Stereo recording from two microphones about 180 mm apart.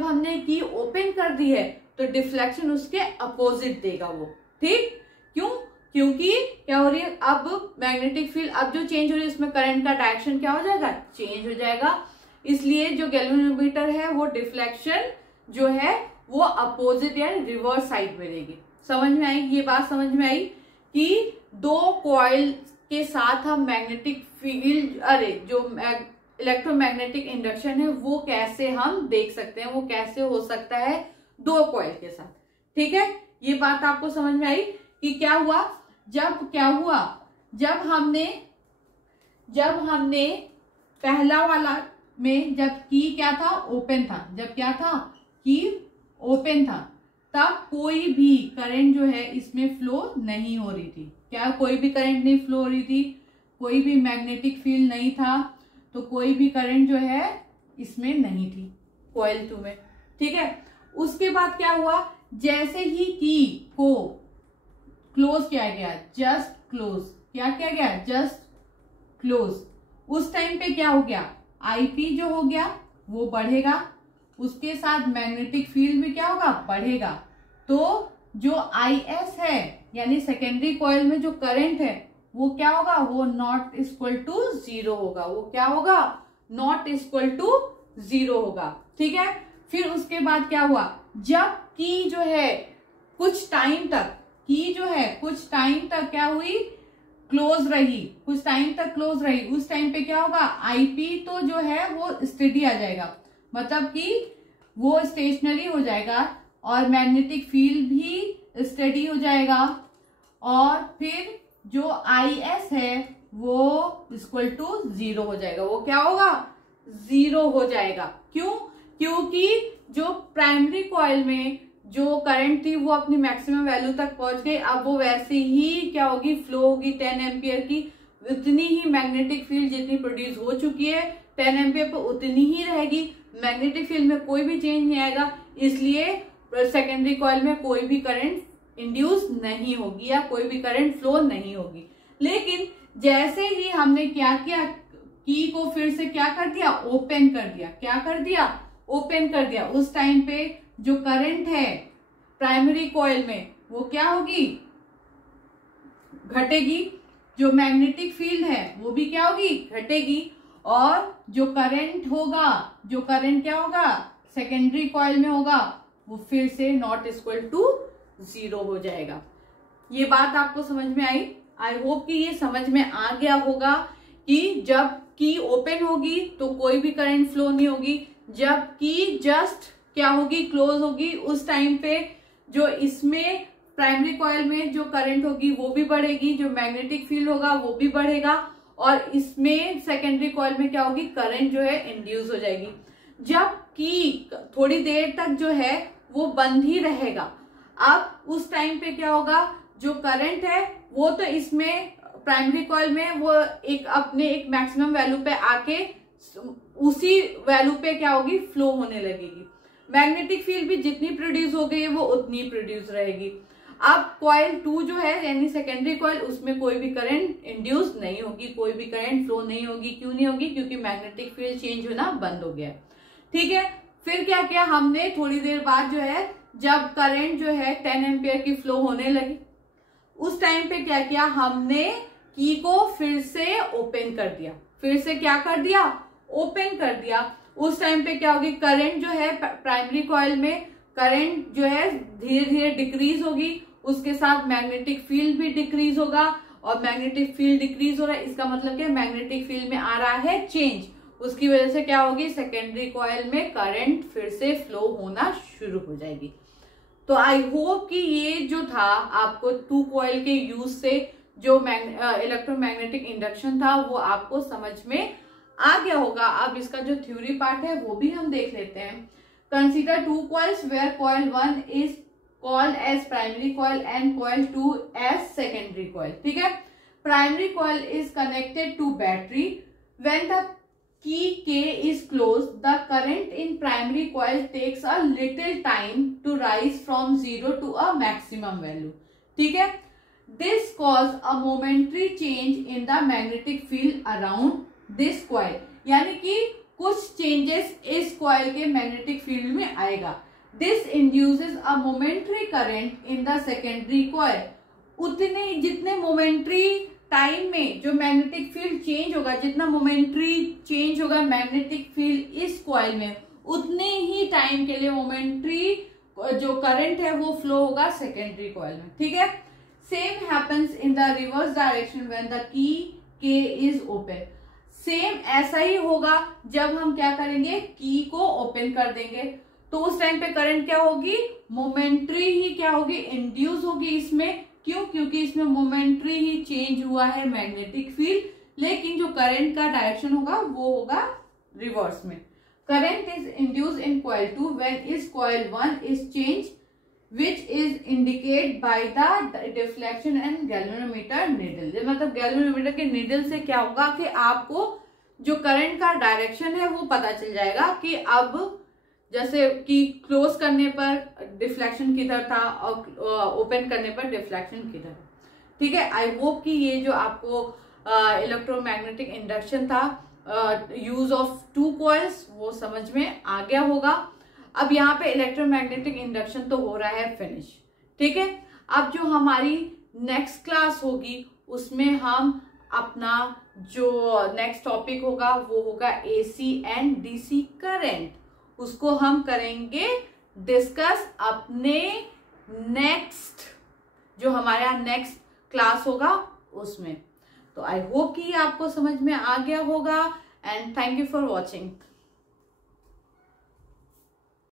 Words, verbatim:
हमने की ओपन कर दी है तो डिफ्लेक्शन उसके अपोजिट देगा वो, ठीक। क्यों? क्योंकि क्या हो रही है, अब मैग्नेटिक फील्ड अब जो चेंज हो रही है उसमें करंट का डायरेक्शन क्या हो जाएगा, चेंज हो जाएगा। इसलिए जो गैल्वेनोमीटर है वो डिफ्लेक्शन जो है वो अपोजिट यानी रिवर्स साइड में देगी। समझ में आई ये बात? समझ में आई कि दो कॉइल के साथ हम मैग्नेटिक फील्ड, अरे जो इलेक्ट्रोमैग्नेटिक इंडक्शन है वो कैसे हम देख सकते हैं, वो कैसे हो सकता है दो कॉइल के साथ, ठीक है। ये बात आपको समझ में आई कि क्या हुआ, जब क्या हुआ जब हमने जब हमने पहला वाला में जब की क्या था, ओपन था, जब क्या था की ओपन था, तब कोई भी करंट जो है इसमें फ्लो नहीं हो रही थी। क्या कोई भी करंट नहीं फ्लो हो रही थी, कोई भी मैग्नेटिक फील्ड नहीं था, तो कोई भी करंट जो है इसमें नहीं थी कॉइल टू में, ठीक है। उसके बाद क्या हुआ, जैसे ही की को क्लोज किया गया, जस्ट क्लोज, क्या किया गया, जस्ट क्लोज, उस टाइम पे क्या हो गया, आईपी जो हो गया वो बढ़ेगा, उसके साथ मैग्नेटिक फील्ड भी क्या होगा, बढ़ेगा। तो जो आई एस है यानी सेकेंडरी कॉइल में जो करंट है वो क्या होगा, वो नॉट इक्वल टू जीरो होगा, वो क्या होगा, नॉट इक्वल टू जीरो होगा, ठीक है। फिर उसके बाद क्या हुआ, जब की जो है कुछ टाइम तक की जो है कुछ टाइम तक क्या हुई, क्लोज रही, कुछ टाइम तक क्लोज रही, उस टाइम पे क्या होगा, आईपी तो जो है वो स्टेडी आ जाएगा, मतलब कि वो स्टेशनरी हो जाएगा और मैग्नेटिक फील्ड भी स्टेडी हो जाएगा, और फिर जो आई एस है वो इक्वल टू जीरो हो जाएगा, वो क्या होगा, जीरो हो जाएगा। क्यों? क्योंकि जो प्राइमरी कॉइल में जो करंट थी वो अपनी मैक्सिमम वैल्यू तक पहुंच गई, अब वो वैसे ही क्या होगी, फ्लो होगी टेन एम्पियर की, उतनी ही मैग्नेटिक फील्ड जितनी प्रोड्यूस हो चुकी है टेन एम्पियर पर उतनी ही रहेगी, मैग्नेटिक फील्ड में कोई भी चेंज नहीं आएगा, इसलिए सेकेंडरी कॉइल में कोई भी करंट इंड्यूस नहीं होगी या कोई भी करंट फ्लो नहीं होगी। लेकिन जैसे ही हमने क्या किया, की को फिर से क्या कर दिया, ओपन कर दिया, क्या कर दिया, ओपन कर दिया, उस टाइम पे जो करंट है प्राइमरी कॉइल में वो क्या होगी, घटेगी, जो मैग्नेटिक फील्ड है वो भी क्या होगी, घटेगी, और जो करंट होगा, जो करंट क्या होगा सेकेंडरी कॉइल में होगा वो फिर से नॉट इक्वल टू जीरो हो जाएगा। ये बात आपको समझ में आई? आई होप कि ये समझ में आ गया होगा कि जब की ओपन होगी तो कोई भी करंट फ्लो नहीं होगी, जब की जस्ट क्या होगी, क्लोज होगी, उस टाइम पे जो इसमें प्राइमरी कॉइल में जो करंट होगी वो भी बढ़ेगी, जो मैग्नेटिक फील्ड होगा वो भी बढ़ेगा, और इसमें सेकेंडरी कॉइल में क्या होगी, करंट जो है इंड्यूस हो जाएगी। जब की थोड़ी देर तक जो है वो बंद ही रहेगा, अब उस टाइम पे क्या होगा, जो करंट है वो तो इसमें प्राइमरी कॉइल में वो एक अपने एक मैक्सिमम वैल्यू पे आके उसी वैल्यू पे क्या होगी, फ्लो होने लगेगी। मैग्नेटिक फील्ड भी जितनी प्रोड्यूस हो गई है वो उतनी प्रोड्यूस रहेगी। अब कॉइल टू जो है यानी सेकेंडरी कॉइल, उसमें कोई भी करंट इंड्यूस नहीं होगी, कोई भी करंट फ्लो नहीं होगी। क्यों नहीं होगी? क्योंकि मैग्नेटिक फील्ड चेंज होना बंद हो गया है। ठीक है, फिर क्या किया हमने, थोड़ी देर बाद जो है जब करंट जो है टेन एम्पियर की फ्लो होने लगी, उस टाइम पे क्या किया हमने, की को फिर से ओपन कर दिया। फिर से क्या कर दिया? ओपन कर दिया। उस टाइम पे क्या होगी, करंट जो है प्राइमरी कॉइल में करंट जो है धीरे धीरे डिक्रीज होगी, उसके साथ मैग्नेटिक फील्ड भी डिक्रीज होगा। और मैग्नेटिक फील्ड डिक्रीज हो रहा है, इसका मतलब क्या, मैग्नेटिक फील्ड में आ रहा है चेंज। उसकी वजह से क्या होगी, सेकेंडरी कॉइल में करंट फिर से फ्लो होना शुरू हो जाएगी। तो आई होप कि ये जो था आपको टू कॉइल के यूज से जो इलेक्ट्रोमैग्नेटिक इंडक्शन था वो आपको समझ में आ गया होगा। अब इसका जो थ्योरी पार्ट है वो भी हम देख लेते हैं। Consider two coils where coil one is called as primary coil and coil to as secondary coil. ठीक है, primary coil is connected to battery. When the key K is closed, the current in primary coil takes a little time to rise from zero to a maximum value. ठीक है, this cause a momentary change in the magnetic field around this coil. यानी कि कुछ changes इस coil के magnetic field में आएगा। This induces a momentary current in the secondary coil. उतने जितने momentary टाइम में जो मैग्नेटिक फील्ड चेंज होगा, जितना मोमेंट्री चेंज होगा मैग्नेटिक फील्ड इस कॉइल में, उतने ही टाइम के लिए मोमेंट्री जो करंट है वो फ्लो होगा सेकेंडरी कॉइल में। ठीक है, same happens in the reverse direction when the key के इज ओपन। सेम ऐसा ही होगा जब हम क्या करेंगे, की को ओपन कर देंगे, तो उस टाइम पे करंट क्या होगी, मोमेंट्री ही क्या होगी, इंड्यूस होगी इसमें। क्यों? क्योंकि इसमें मोमेंट्री ही चेंज हुआ है मैग्नेटिक फील्ड, लेकिन जो करंट का डायरेक्शन होगा वो होगा रिवर्स में। Current is induce in coil to when is coil one is change which is indicate by the deflection and galvanometer needle. मतलब गैल्वेनोमीटर के नीडल से क्या होगा कि आपको जो करंट का डायरेक्शन है वो पता चल जाएगा कि अब जैसे कि क्लोज करने पर डिफ्लेक्शन किधर था और ओपन करने पर डिफ्लेक्शन किधर। ठीक है, आई होप कि ये जो आपको इलेक्ट्रोमैग्नेटिक इंडक्शन था, यूज ऑफ टू कॉइल्स, वो समझ में आ गया होगा। अब यहाँ पे इलेक्ट्रोमैग्नेटिक इंडक्शन तो हो रहा है फिनिश। ठीक है, अब जो हमारी नेक्स्ट क्लास होगी उसमें हम अपना जो नेक्स्ट टॉपिक होगा वो होगा एसी एंड डीसी करंट, उसको हम करेंगे डिस्कस अपने नेक्स्ट जो हमारा नेक्स्ट क्लास होगा उसमें। तो आई होप कि ये आपको समझ में आ गया होगा and thank you for watching.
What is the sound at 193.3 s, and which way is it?
A woman's voice, 10° right (ahead or behind).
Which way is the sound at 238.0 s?
5° right (ahead or behind).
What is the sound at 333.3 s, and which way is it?
A woman's voice, 20° left (ahead or behind).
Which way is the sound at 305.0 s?
20° left (ahead or behind).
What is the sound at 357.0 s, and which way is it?
A woman's voice, 10° right (ahead or behind).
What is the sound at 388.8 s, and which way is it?
A woman's voice, 5° right (ahead or behind).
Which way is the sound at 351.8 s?
5° left (ahead or behind).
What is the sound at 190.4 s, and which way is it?
A woman's voice, 10° right (ahead or behind).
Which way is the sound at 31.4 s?
10° right (ahead or behind).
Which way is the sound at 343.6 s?
15° left (ahead or behind).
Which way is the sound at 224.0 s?
10° right (ahead or behind).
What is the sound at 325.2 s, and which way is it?
A woman's voice, 15° left (ahead or behind).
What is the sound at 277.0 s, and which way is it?
A woman's voice, 15° left (ahead or behind).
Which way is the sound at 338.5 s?
25° left (ahead or behind).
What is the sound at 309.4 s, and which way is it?
A woman's voice, 15° left (ahead or behind).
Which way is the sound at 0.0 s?
10° right (ahead or behind).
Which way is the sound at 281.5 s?
20° left (ahead or behind).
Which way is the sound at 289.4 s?
20° left (ahead or behind).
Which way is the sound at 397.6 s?
Centre (ahead or behind).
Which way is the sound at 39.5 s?
30° right (ahead or behind).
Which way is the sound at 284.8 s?
20° left (ahead or behind).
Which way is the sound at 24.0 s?
10° right (ahead or behind).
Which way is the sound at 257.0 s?
5° right (ahead or behind).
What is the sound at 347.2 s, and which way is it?
A woman's voice, 20° left (ahead or behind).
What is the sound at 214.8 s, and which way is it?
A woman's voice, 5° right (ahead or behind).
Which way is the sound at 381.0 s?
Centre (ahead or behind).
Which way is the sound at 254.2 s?
Centre (ahead or behind).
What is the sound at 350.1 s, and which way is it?
A woman's voice, 15° left (ahead or behind).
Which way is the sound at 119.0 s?
10° right (ahead or behind).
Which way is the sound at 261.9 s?
10° right (ahead or behind).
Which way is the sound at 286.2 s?
10° left (ahead or behind).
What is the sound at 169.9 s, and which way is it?
A woman's voice, 15° right (ahead or behind).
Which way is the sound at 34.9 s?
Centre (ahead or behind).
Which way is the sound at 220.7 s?
10° right (ahead or behind).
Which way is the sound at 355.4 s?
5° right (ahead or behind).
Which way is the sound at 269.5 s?
15° left (ahead or behind).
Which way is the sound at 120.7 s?
5° right (ahead or behind).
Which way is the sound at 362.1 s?
10° right (ahead or behind).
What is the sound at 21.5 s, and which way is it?
A woman's voice, centre (ahead or behind).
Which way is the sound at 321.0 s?
15° left (ahead or behind).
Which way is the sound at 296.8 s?
20° left (ahead or behind).